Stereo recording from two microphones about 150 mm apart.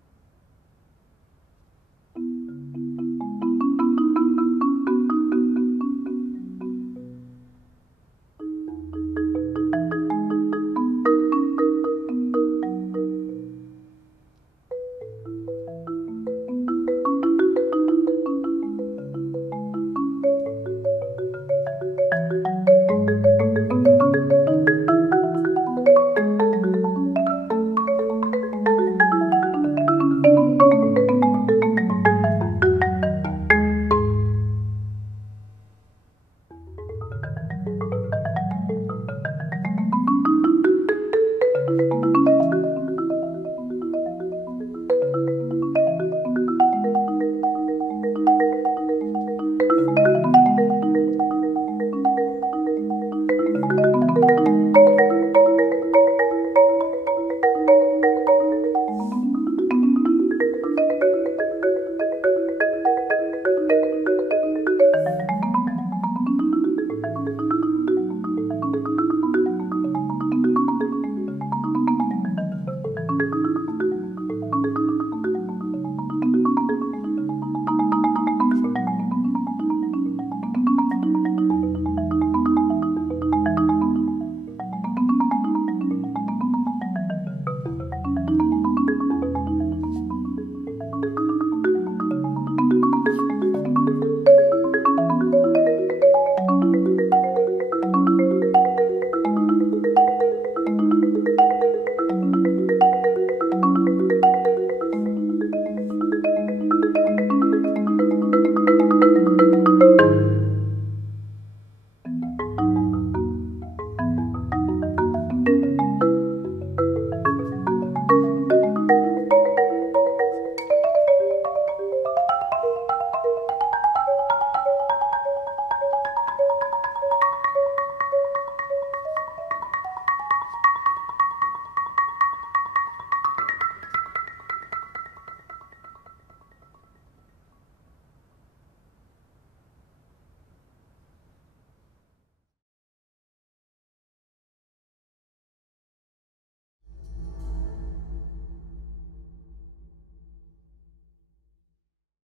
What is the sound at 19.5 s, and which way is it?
Music, 5° right (ahead or behind).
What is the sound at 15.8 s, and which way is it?
Music, 10° right (ahead or behind).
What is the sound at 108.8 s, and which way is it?
Music, 10° right (ahead or behind).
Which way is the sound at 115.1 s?
Centre (ahead or behind).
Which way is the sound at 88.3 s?
5° right (ahead or behind).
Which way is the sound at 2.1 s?
5° right (ahead or behind).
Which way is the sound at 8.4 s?
10° right (ahead or behind).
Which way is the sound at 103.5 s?
5° right (ahead or behind).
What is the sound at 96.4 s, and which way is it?
Music, 10° right (ahead or behind).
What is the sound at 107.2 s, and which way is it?
Music, 10° right (ahead or behind).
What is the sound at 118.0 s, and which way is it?
Music, 10° right (ahead or behind).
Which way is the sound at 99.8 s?
15° right (ahead or behind).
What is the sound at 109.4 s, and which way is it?
Marimba, 5° right (ahead or behind).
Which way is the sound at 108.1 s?
10° right (ahead or behind).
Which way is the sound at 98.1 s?
15° right (ahead or behind).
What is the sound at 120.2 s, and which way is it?
Marimba, 20° right (ahead or behind).